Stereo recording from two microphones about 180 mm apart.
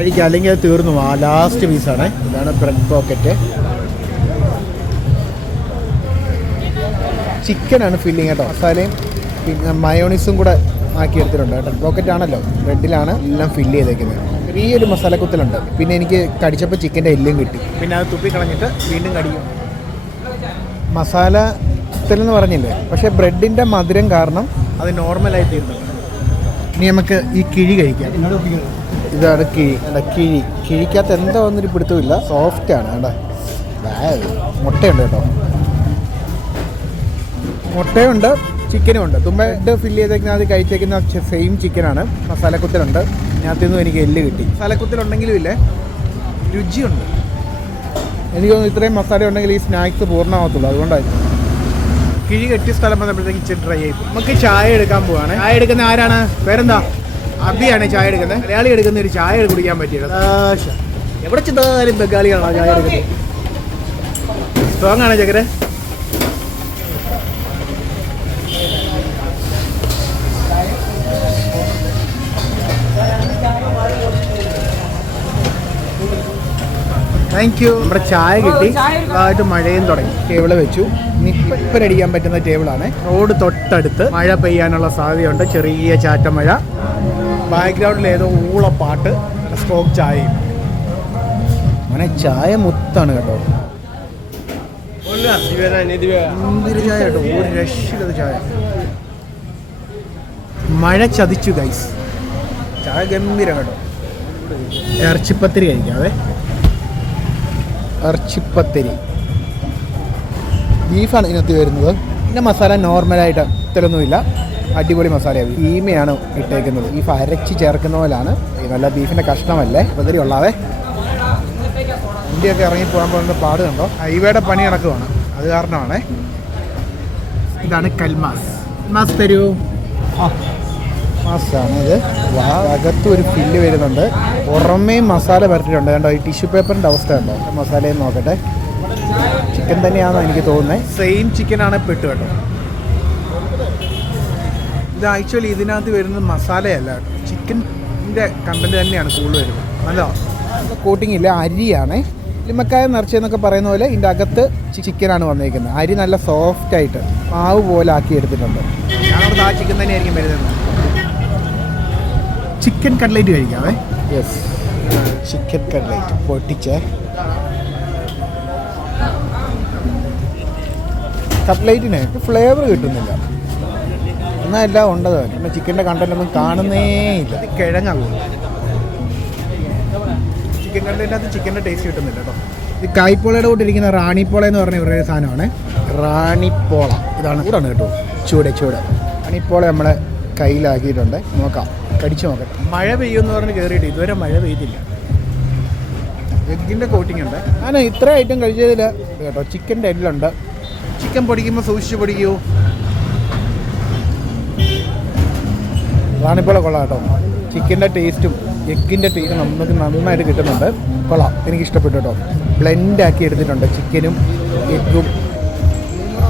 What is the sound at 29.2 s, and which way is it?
Speech, 5° right (ahead or behind).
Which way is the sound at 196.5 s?
Centre (ahead or behind).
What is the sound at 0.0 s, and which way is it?
Speech, 15° right (ahead or behind).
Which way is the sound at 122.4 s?
5° left (ahead or behind).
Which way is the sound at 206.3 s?
10° right (ahead or behind).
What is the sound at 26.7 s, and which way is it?
Speech, 10° right (ahead or behind).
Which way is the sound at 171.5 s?
5° right (ahead or behind).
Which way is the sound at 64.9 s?
10° left (ahead or behind).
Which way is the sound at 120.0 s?
25° right (ahead or behind).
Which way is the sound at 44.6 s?
Centre (ahead or behind).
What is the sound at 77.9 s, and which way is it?
Speech, 10° right (ahead or behind).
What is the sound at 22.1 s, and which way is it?
Speech, 10° right (ahead or behind).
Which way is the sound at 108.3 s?
5° right (ahead or behind).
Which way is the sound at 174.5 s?
5° right (ahead or behind).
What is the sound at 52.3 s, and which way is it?
Speech, centre (ahead or behind).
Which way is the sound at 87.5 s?
Centre (ahead or behind).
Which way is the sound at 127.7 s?
5° right (ahead or behind).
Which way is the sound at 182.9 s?
Centre (ahead or behind).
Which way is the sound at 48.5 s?
5° right (ahead or behind).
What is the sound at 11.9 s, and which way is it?
Speech, 5° left (ahead or behind).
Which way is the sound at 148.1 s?
Centre (ahead or behind).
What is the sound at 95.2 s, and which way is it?
Speech, 60° left (ahead or behind).